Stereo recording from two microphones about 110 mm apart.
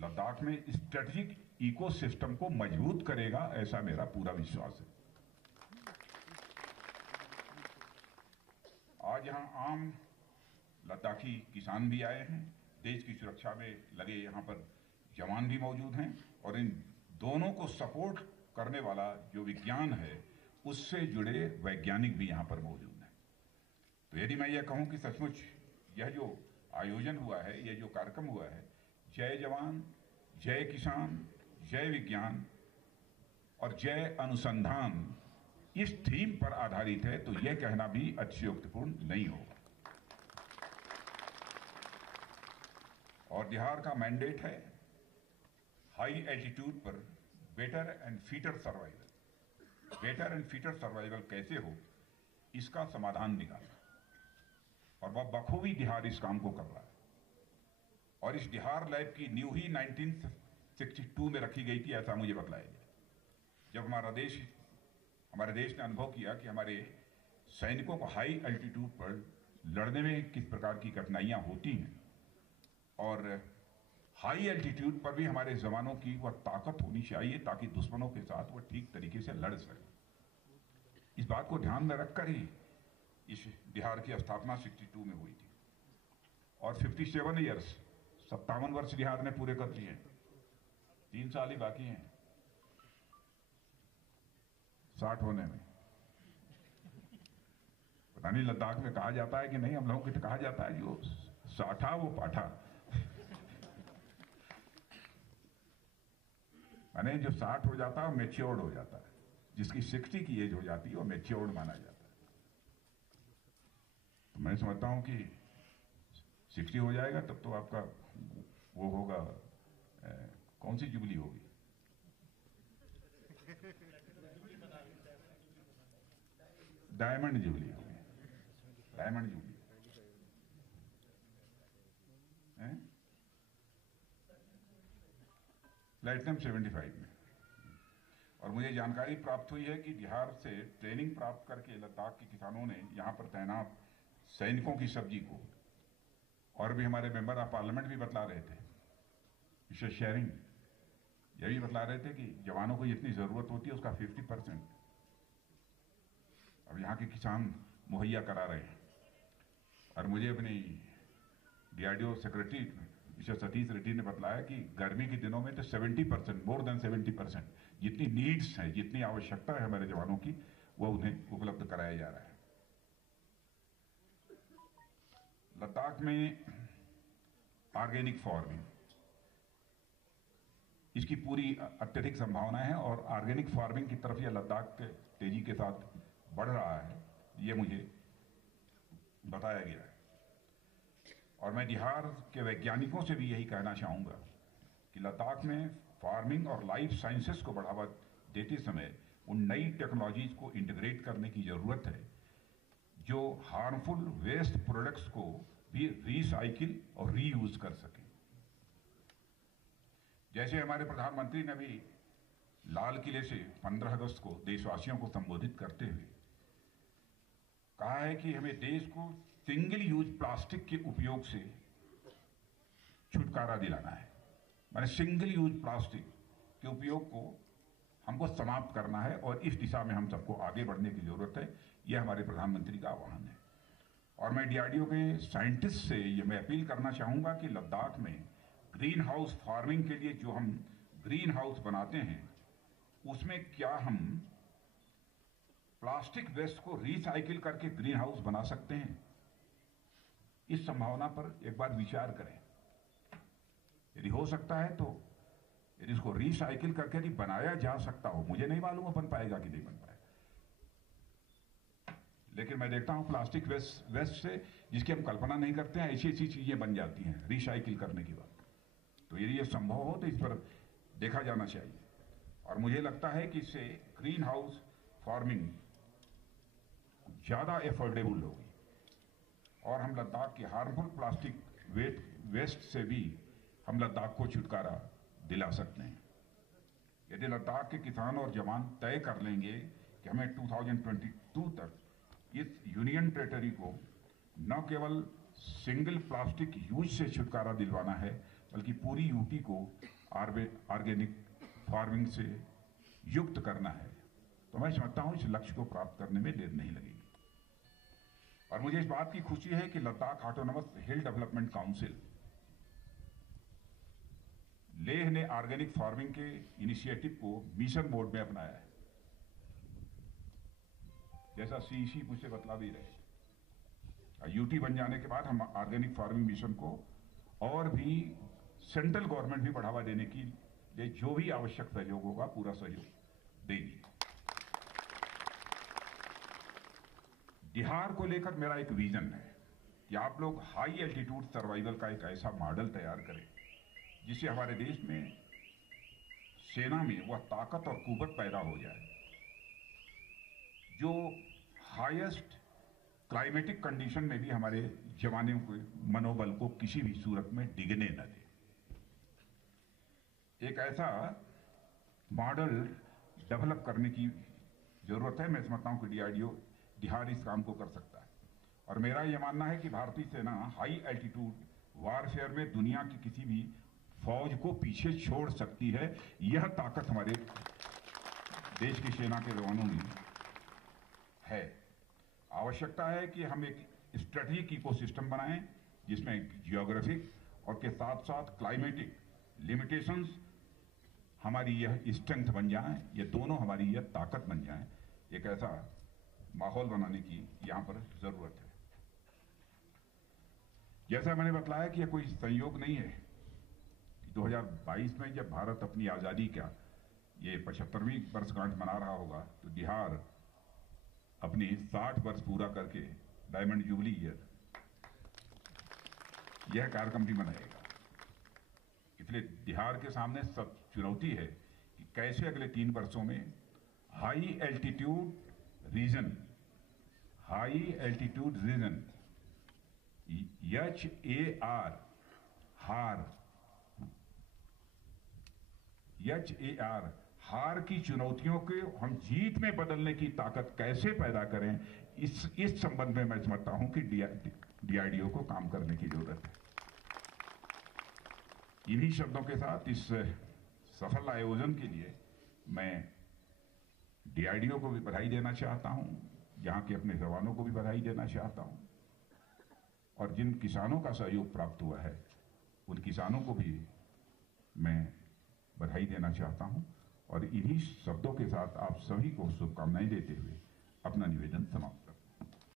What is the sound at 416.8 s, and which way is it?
A man's voice, 15° right (ahead or behind).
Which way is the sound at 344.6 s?
5° right (ahead or behind).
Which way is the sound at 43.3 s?
5° right (ahead or behind).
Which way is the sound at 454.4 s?
Centre (ahead or behind).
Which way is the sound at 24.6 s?
10° right (ahead or behind).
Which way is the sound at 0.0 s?
5° right (ahead or behind).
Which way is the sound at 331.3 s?
5° right (ahead or behind).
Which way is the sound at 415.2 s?
15° right (ahead or behind).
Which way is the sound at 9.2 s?
10° right (ahead or behind).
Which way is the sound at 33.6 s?
10° right (ahead or behind).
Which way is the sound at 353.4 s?
Centre (ahead or behind).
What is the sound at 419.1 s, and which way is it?
A man's voice, 5° right (ahead or behind).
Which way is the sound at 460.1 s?
10° right (ahead or behind).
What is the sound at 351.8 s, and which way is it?
A man's voice, 55° right (ahead or behind).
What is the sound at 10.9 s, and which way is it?
Speech, 10° right (ahead or behind).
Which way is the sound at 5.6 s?
15° left (ahead or behind).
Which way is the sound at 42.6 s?
15° right (ahead or behind).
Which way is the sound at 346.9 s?
5° right (ahead or behind).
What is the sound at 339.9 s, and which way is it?
A man's voice, 5° right (ahead or behind).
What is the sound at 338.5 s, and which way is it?
A man's voice, 55° left (ahead or behind).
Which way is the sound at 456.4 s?
10° right (ahead or behind).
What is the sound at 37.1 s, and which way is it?
A man's voice, 5° right (ahead or behind).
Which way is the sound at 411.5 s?
10° right (ahead or behind).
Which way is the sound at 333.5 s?
15° right (ahead or behind).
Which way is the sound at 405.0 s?
5° right (ahead or behind).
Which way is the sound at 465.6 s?
5° right (ahead or behind).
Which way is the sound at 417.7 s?
15° right (ahead or behind).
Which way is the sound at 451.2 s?
5° right (ahead or behind).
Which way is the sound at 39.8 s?
15° left (ahead or behind).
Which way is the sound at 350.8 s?
5° right (ahead or behind).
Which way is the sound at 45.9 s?
10° right (ahead or behind).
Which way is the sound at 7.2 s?
15° right (ahead or behind).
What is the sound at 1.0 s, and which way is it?
Speech, 10° right (ahead or behind).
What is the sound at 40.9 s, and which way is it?
Applause, 15° left (ahead or behind).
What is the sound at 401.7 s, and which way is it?
Speech, centre (ahead or behind).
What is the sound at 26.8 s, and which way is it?
A man's voice, 5° right (ahead or behind).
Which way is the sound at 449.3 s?
55° right (ahead or behind).